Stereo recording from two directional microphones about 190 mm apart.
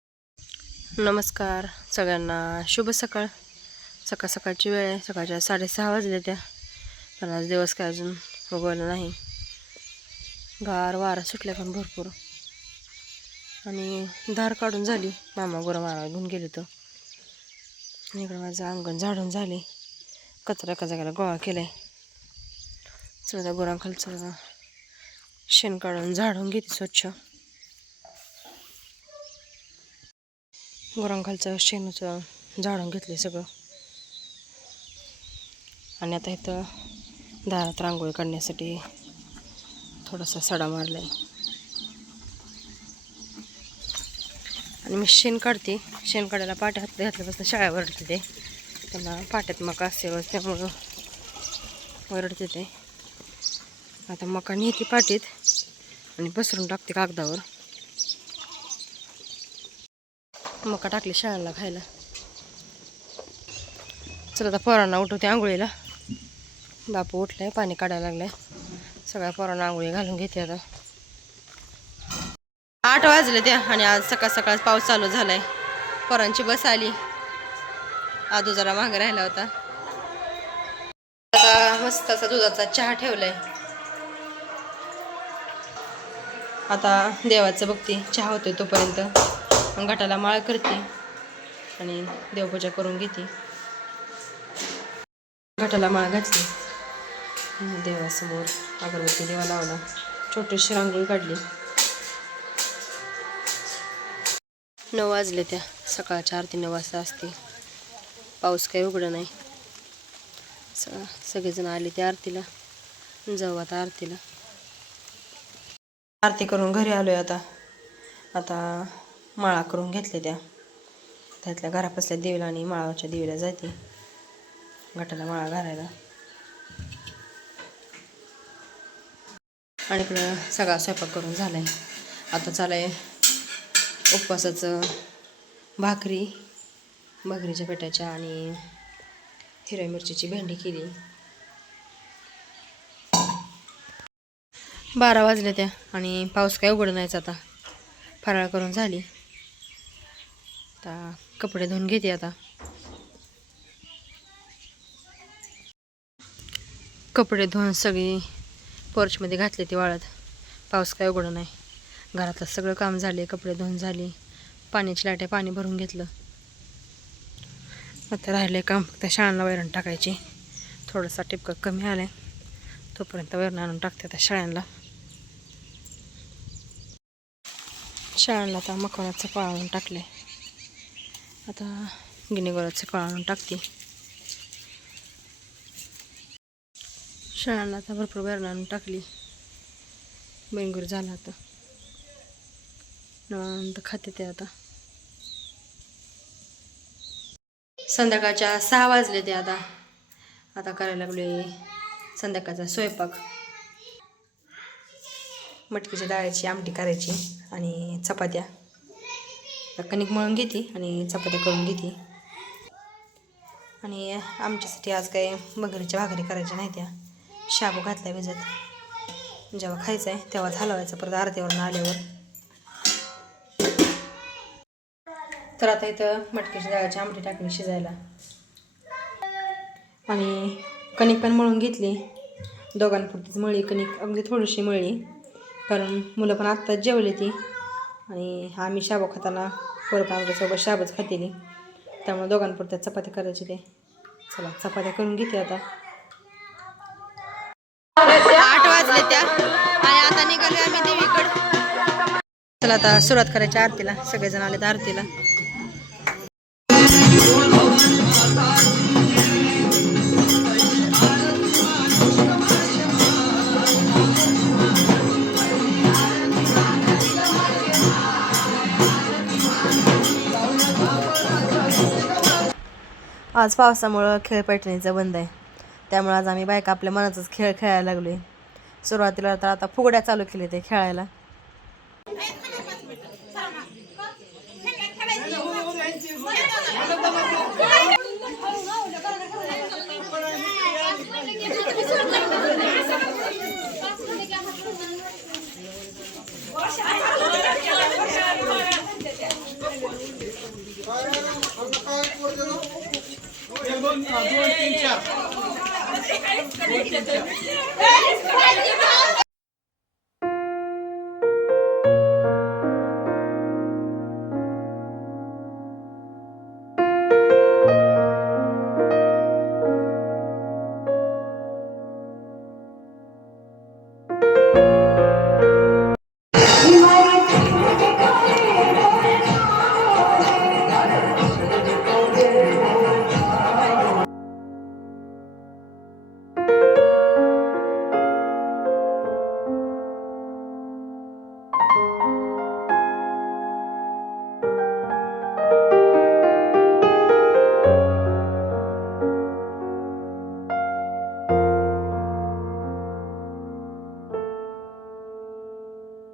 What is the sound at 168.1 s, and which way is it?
Speech, 5° left (ahead or behind).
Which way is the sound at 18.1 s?
5° right (ahead or behind).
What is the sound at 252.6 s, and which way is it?
Speech, centre (ahead or behind).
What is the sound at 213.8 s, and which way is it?
A woman's voice, centre (ahead or behind).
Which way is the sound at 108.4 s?
5° left (ahead or behind).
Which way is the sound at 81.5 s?
Centre (ahead or behind).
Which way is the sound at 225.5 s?
10° right (ahead or behind).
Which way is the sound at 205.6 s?
Centre (ahead or behind).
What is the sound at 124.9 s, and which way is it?
Speech, centre (ahead or behind).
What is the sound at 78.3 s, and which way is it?
A woman's voice, 5° left (ahead or behind).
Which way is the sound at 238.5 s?
10° right (ahead or behind).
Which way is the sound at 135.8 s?
Centre (ahead or behind).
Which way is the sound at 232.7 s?
10° right (ahead or behind).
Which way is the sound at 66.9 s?
5° right (ahead or behind).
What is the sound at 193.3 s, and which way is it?
A woman's voice, 5° right (ahead or behind).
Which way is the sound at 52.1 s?
5° left (ahead or behind).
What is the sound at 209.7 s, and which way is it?
A woman's voice, 5° right (ahead or behind).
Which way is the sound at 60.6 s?
10° right (ahead or behind).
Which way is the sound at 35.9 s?
5° right (ahead or behind).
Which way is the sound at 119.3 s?
5° left (ahead or behind).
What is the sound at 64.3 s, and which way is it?
Speech, centre (ahead or behind).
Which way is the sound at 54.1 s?
Centre (ahead or behind).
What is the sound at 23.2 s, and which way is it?
Speech, centre (ahead or behind).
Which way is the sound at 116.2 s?
5° left (ahead or behind).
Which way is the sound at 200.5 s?
Centre (ahead or behind).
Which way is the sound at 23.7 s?
Centre (ahead or behind).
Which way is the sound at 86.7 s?
Centre (ahead or behind).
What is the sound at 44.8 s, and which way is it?
Speech, centre (ahead or behind).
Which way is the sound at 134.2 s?
Centre (ahead or behind).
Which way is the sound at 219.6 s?
Centre (ahead or behind).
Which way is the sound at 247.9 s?
5° left (ahead or behind).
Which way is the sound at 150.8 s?
Centre (ahead or behind).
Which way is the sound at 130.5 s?
5° right (ahead or behind).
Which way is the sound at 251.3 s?
10° left (ahead or behind).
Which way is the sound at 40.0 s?
5° left (ahead or behind).